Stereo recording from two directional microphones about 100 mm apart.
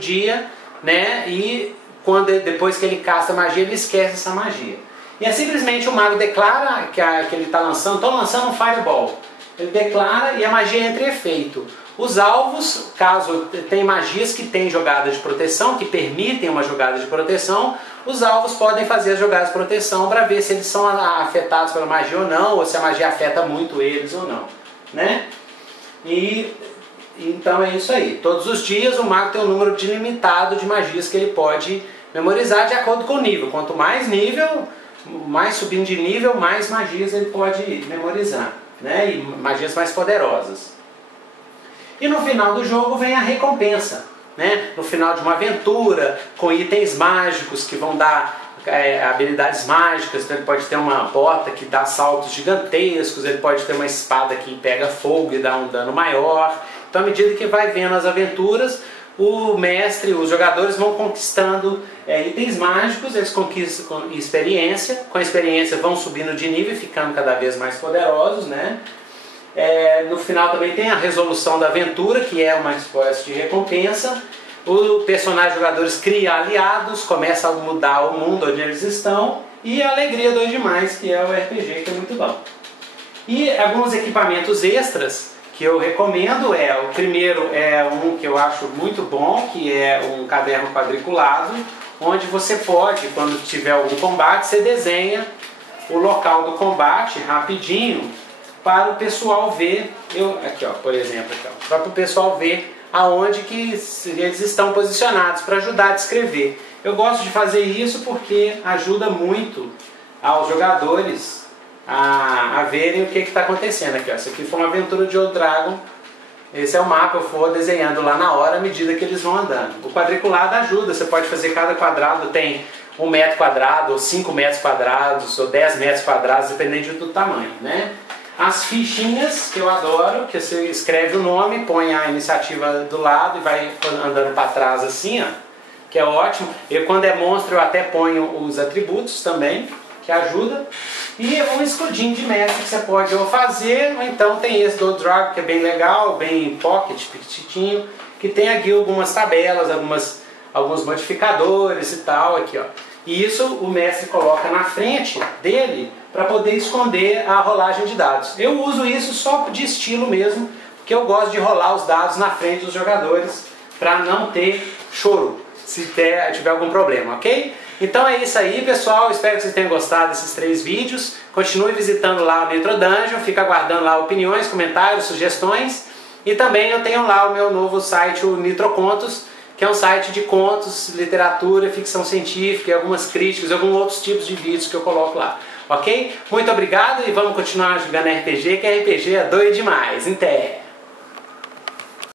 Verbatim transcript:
dia, né? E quando, depois que ele casta a magia, ele esquece essa magia. E é simplesmente o mago declara que, a, que ele está lançando, estou lançando um Fireball. Ele declara e a magia entra em efeito. Os alvos, caso tem magias que têm jogada de proteção, que permitem uma jogada de proteção, os alvos podem fazer as jogadas de proteção para ver se eles são afetados pela magia ou não, ou se a magia afeta muito eles ou não, né? E então é isso aí. Todos os dias o mago tem um número limitado de magias que ele pode memorizar de acordo com o nível. Quanto mais nível, mais subindo de nível, mais magias ele pode memorizar, né? E magias mais poderosas. E no final do jogo vem a recompensa, né? No final de uma aventura, com itens mágicos que vão dar é, habilidades mágicas. Então ele pode ter uma bota que dá saltos gigantescos, ele pode ter uma espada que pega fogo e dá um dano maior. Então à medida que vai vendo as aventuras, o mestre, os jogadores vão conquistando é, itens mágicos, eles conquistam com experiência, com a experiência vão subindo de nível e ficando cada vez mais poderosos, né? É, no final também tem a resolução da aventura, que é uma espécie de recompensa. O personagem jogadores cria aliados, começa a mudar o mundo onde eles estão, e a alegria dois demais, que é o R P G, que é muito bom. E alguns equipamentos extras que eu recomendo é, o primeiro é um que eu acho muito bom, que é um caderno quadriculado, onde você pode, quando tiver algum combate, você desenha o local do combate rapidinho, para o pessoal ver, eu, aqui ó, por exemplo, aqui, ó, para o pessoal ver aonde que eles estão posicionados, para ajudar a descrever. Eu gosto de fazer isso porque ajuda muito aos jogadores a, a verem o que está acontecendo. Aqui, ó, isso aqui foi uma aventura de Old Dragon, esse é o mapa, eu for desenhando lá na hora à medida que eles vão andando. O quadriculado ajuda, você pode fazer cada quadrado, tem um metro quadrado, ou cinco metros quadrados, ou dez metros quadrados, dependendo do tamanho, né? As fichinhas, que eu adoro, que você escreve o nome, põe a iniciativa do lado e vai andando para trás assim, ó, que é ótimo. Eu, quando é monstro, eu até ponho os atributos também, que ajuda. E um escudinho de mestre que você pode ou fazer, ou então tem esse do Old Dragon, que é bem legal, bem pocket, petitinho, que tem aqui algumas tabelas, algumas, alguns modificadores e tal, aqui ó. E isso o mestre coloca na frente dele para poder esconder a rolagem de dados. Eu uso isso só de estilo mesmo, porque eu gosto de rolar os dados na frente dos jogadores para não ter choro, se ter, tiver algum problema, ok? Então é isso aí, pessoal. Espero que vocês tenham gostado desses três vídeos. Continue visitando lá o Nitro Dungeon, fica aguardando lá opiniões, comentários, sugestões. E também eu tenho lá o meu novo site, o Nitro Contos, que é um site de contos, literatura, ficção científica, algumas críticas, alguns outros tipos de vídeos que eu coloco lá. Ok? Muito obrigado e vamos continuar jogando R P G, que R P G é doido demais. Até!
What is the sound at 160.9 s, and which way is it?
Speech, 10° left (ahead or behind).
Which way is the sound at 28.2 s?
10° left (ahead or behind).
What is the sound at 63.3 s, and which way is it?
Speech, 10° left (ahead or behind).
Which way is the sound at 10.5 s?
5° left (ahead or behind).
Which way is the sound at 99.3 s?
Centre (ahead or behind).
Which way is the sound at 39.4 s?
10° left (ahead or behind).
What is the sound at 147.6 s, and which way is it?
Speech, 10° left (ahead or behind).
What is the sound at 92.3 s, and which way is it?
Speech, 10° left (ahead or behind).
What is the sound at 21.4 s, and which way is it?
Speech, 10° left (ahead or behind).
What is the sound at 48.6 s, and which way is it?
Speech, 10° left (ahead or behind).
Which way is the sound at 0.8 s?
10° left (ahead or behind).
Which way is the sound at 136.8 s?
10° left (ahead or behind).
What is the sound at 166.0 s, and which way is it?
Speech, 10° left (ahead or behind).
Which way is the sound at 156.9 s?
10° left (ahead or behind).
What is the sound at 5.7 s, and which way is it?
Speech, 10° left (ahead or behind).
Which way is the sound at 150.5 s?
15° left (ahead or behind).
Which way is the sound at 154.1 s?
Centre (ahead or behind).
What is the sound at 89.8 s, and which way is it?
A man's voice, centre (ahead or behind).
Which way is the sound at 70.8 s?
10° left (ahead or behind).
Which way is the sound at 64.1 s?
5° left (ahead or behind).